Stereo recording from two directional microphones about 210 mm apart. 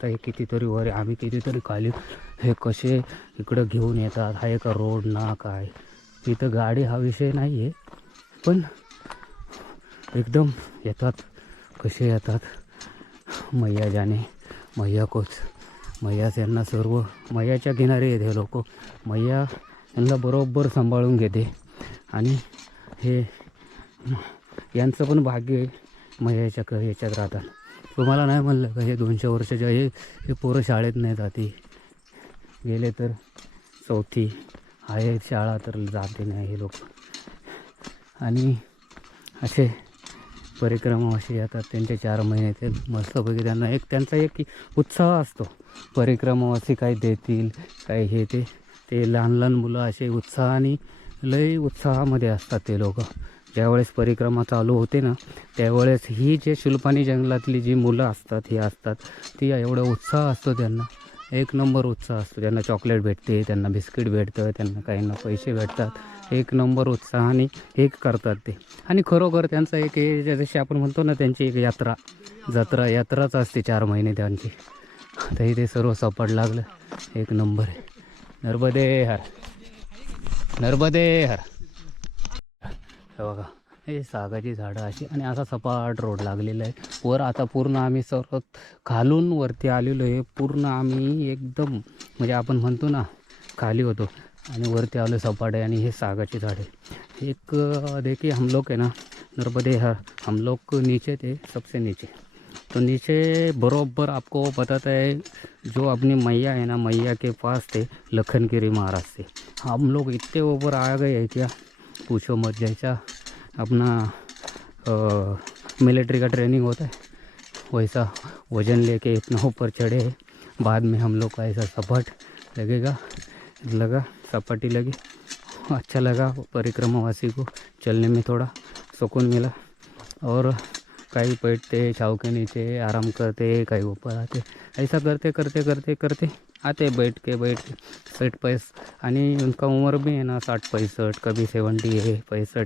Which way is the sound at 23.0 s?
15° right (ahead or behind).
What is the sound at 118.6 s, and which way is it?
Speech, 15° right (ahead or behind).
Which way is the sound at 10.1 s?
Centre (ahead or behind).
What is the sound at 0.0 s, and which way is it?
Speech, 15° right (ahead or behind).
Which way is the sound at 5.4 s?
30° left (ahead or behind).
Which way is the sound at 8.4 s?
Centre (ahead or behind).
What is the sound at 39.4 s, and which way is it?
Speech, 15° right (ahead or behind).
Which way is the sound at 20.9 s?
15° right (ahead or behind).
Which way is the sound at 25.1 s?
30° left (ahead or behind).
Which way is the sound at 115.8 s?
15° right (ahead or behind).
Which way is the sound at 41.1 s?
15° right (ahead or behind).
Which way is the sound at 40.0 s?
Centre (ahead or behind).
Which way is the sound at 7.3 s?
15° right (ahead or behind).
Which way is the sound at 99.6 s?
15° right (ahead or behind).